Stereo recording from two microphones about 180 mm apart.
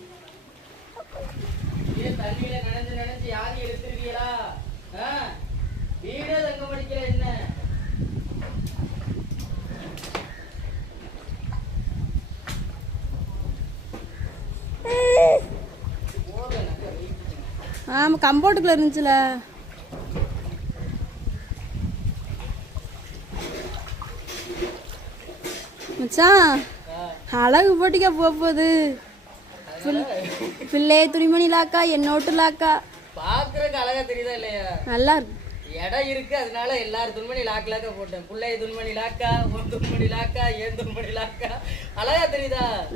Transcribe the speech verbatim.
தண்ணியில நனைஞ்சு நனைஞ்சு யாரும் எடுத்துருவீங்களா? வீடே தங்க படிக்கல என்ன? ஆமா கம்போர்ட்டுக்குள்ள இருந்துச்சுல. மச்சான் அழகு போட்டிக்கா போகுது. பிள்ளை துணிமணி லாக்கா என்னோட்டு லாக்கா பாக்குறதுக்கு அழகா தெரியுதா இல்லையா? நல்லா இருக்கு. இடம் இருக்கு அதனால எல்லாரும் துணிமணி லாக் லாக்கா போட்டேன். பிள்ளை துணிமணி லாக்கா, ஒரு துணிமணி லாக்கா, ஏன் துணிமணி லாக்கா அழகா தெரியுதா?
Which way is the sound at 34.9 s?
15° right (ahead or behind).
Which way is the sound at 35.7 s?
Centre (ahead or behind).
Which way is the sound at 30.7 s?
15° right (ahead or behind).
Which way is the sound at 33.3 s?
Centre (ahead or behind).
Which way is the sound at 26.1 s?
20° right (ahead or behind).